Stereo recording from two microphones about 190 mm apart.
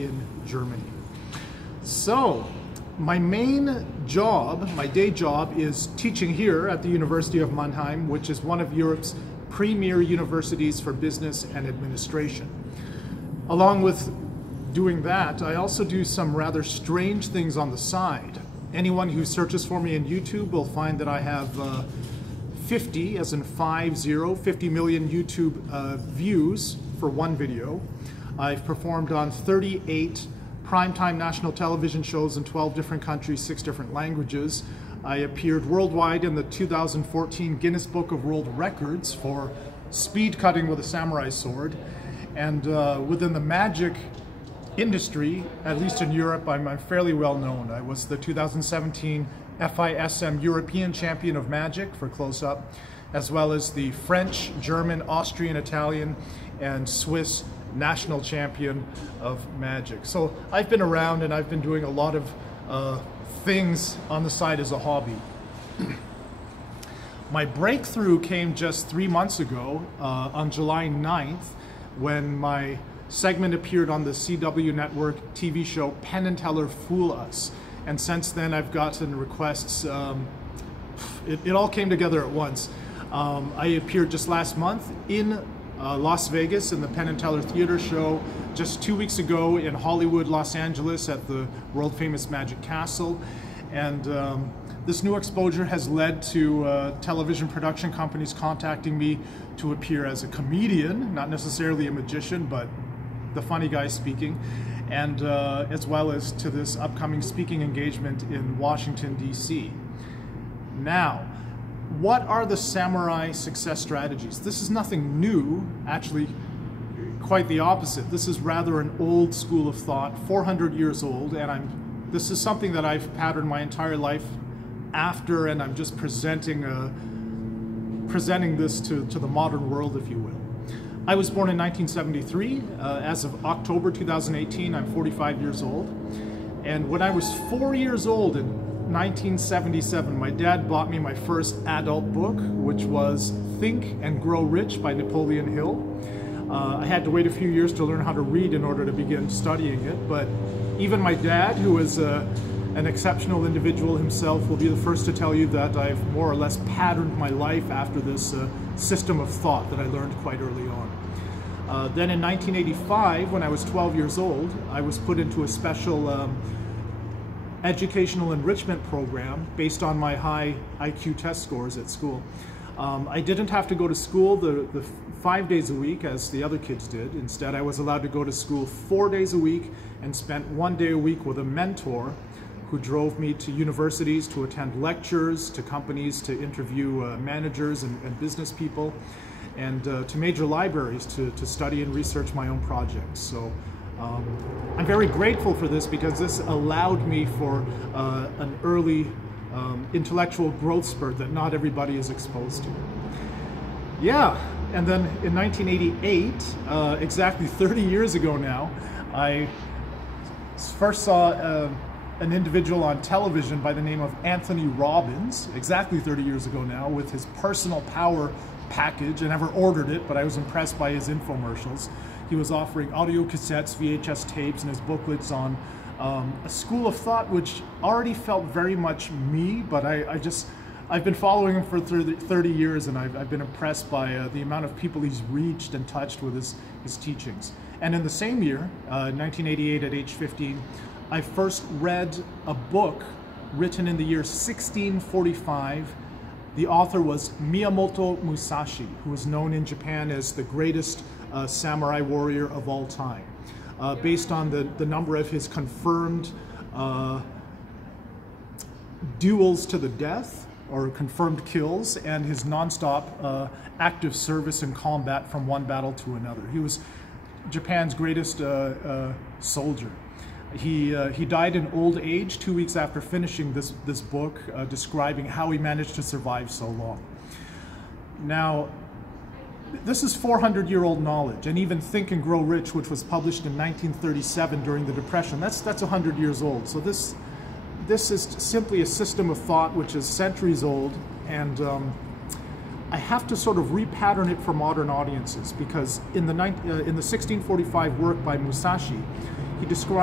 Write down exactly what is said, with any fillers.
in Germany. So my main job, my day job, is teaching here at the University of Mannheim, which is one of Europe's premier universities for business and administration. Along with doing that, I also do some rather strange things on the side. Anyone who searches for me in YouTube will find that I have uh, fifty, as in five zero, fifty million YouTube uh, views for one video. I've performed on thirty-eight primetime national television shows in twelve different countries, six different languages. I appeared worldwide in the two thousand fourteen Guinness Book of World Records for speed cutting with a samurai sword. And uh, within the magic industry, at least in Europe, I'm, I'm fairly well known. I was the two thousand seventeen F I S M European Champion of Magic for close-up, as well as the French, German, Austrian, Italian, and Swiss National Champion of Magic. So I've been around and I've been doing a lot of uh, things on the side as a hobby. My breakthrough came just three months ago uh, on July ninth, when my segment appeared on the C W Network T V show Penn and Teller Fool Us. And since then I've gotten requests, um, it, it all came together at once. Um, I appeared just last month in uh, Las Vegas in the Penn and Teller Theater Show, just two weeks ago in Hollywood, Los Angeles at the world famous Magic Castle. And um, this new exposure has led to uh, television production companies contacting me to appear as a comedian, not necessarily a magician, but the funny guy speaking, and uh, as well as to this upcoming speaking engagement in Washington, D C Now, what are the samurai success strategies? This is nothing new, actually quite the opposite. This is rather an old school of thought, four hundred years old, and I'm, this is something that I've patterned my entire life after, and I'm just presenting, a, presenting this to, to the modern world, if you will. I was born in nineteen seventy-three. Uh, as of October two thousand eighteen, I'm forty-five years old. And when I was four years old in nineteen seventy-seven, my dad bought me my first adult book, which was Think and Grow Rich by Napoleon Hill. Uh, I had to wait a few years to learn how to read in order to begin studying it, but even my dad, who is a, an exceptional individual himself, will be the first to tell you that I've more or less patterned my life after this uh, system of thought that I learned quite early on. Uh, then in nineteen eighty-five, when I was twelve years old, I was put into a special um, educational enrichment program based on my high I Q test scores at school. Um, I didn't have to go to school the, the five days a week as the other kids did. Instead, I was allowed to go to school four days a week and spent one day a week with a mentor who drove me to universities to attend lectures, to companies to interview uh, managers and, and business people, and uh, to major libraries to, to study and research my own projects. So um, I'm very grateful for this because this allowed me for uh, an early um, intellectual growth spurt that not everybody is exposed to. Yeah, and then in nineteen eighty-eight, uh, exactly thirty years ago now, I first saw uh, an individual on television by the name of Anthony Robbins, exactly thirty years ago now, with his personal power package. I never ordered it, but I was impressed by his infomercials. He was offering audio cassettes, V H S tapes, and his booklets on um, a school of thought which already felt very much me, but I, I just, I've been following him for thirty years, and I've, I've been impressed by uh, the amount of people he's reached and touched with his, his teachings. And in the same year, uh, nineteen eighty-eight, at age fifteen, I first read a book written in the year sixteen forty-five. The author was Miyamoto Musashi, who is known in Japan as the greatest uh, samurai warrior of all time, uh, based on the, the number of his confirmed uh, duels to the death, or confirmed kills, and his non-stop uh, active service and combat from one battle to another. He was Japan's greatest uh, uh, soldier. He, uh, he died in old age two weeks after finishing this, this book, uh, describing how he managed to survive so long. Now, this is four hundred year old knowledge, and even Think and Grow Rich, which was published in nineteen thirty-seven during the Depression, that's, that's one hundred years old. So this, this is simply a system of thought which is centuries old, and um, I have to sort of repattern it for modern audiences, because in the, uh, in the sixteen forty-five work by Musashi, he described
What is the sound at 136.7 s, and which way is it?
A man's voice, 5° left (ahead or behind).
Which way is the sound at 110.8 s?
Centre (ahead or behind).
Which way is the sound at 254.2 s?
10° left (ahead or behind).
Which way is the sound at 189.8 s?
10° left (ahead or behind).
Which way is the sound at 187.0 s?
10° left (ahead or behind).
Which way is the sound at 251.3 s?
15° left (ahead or behind).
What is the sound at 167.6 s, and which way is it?
Speech, 10° left (ahead or behind).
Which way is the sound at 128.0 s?
5° left (ahead or behind).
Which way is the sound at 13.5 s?
5° left (ahead or behind).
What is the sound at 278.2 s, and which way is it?
Speech, 10° left (ahead or behind).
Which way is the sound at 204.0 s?
10° left (ahead or behind).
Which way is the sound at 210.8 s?
15° left (ahead or behind).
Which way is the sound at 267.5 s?
10° left (ahead or behind).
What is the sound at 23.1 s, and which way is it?
A man's voice, centre (ahead or behind).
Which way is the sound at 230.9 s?
10° left (ahead or behind).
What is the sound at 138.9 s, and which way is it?
Speech, 5° left (ahead or behind).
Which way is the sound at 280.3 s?
10° left (ahead or behind).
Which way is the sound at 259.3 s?
15° left (ahead or behind).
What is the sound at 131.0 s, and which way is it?
A man's voice, 5° left (ahead or behind).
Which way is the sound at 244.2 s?
30° left (ahead or behind).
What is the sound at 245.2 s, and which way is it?
Speech, 10° left (ahead or behind).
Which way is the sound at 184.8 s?
15° left (ahead or behind).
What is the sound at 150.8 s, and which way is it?
Speech, 10° left (ahead or behind).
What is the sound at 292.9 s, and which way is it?
Speech, 15° left (ahead or behind).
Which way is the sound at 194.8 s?
10° left (ahead or behind).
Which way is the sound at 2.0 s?
Centre (ahead or behind).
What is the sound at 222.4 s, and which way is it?
A man's voice, 15° left (ahead or behind).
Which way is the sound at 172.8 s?
10° left (ahead or behind).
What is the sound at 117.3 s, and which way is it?
A man's voice, centre (ahead or behind).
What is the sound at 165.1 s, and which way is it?
Speech, 10° left (ahead or behind).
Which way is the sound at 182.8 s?
10° left (ahead or behind).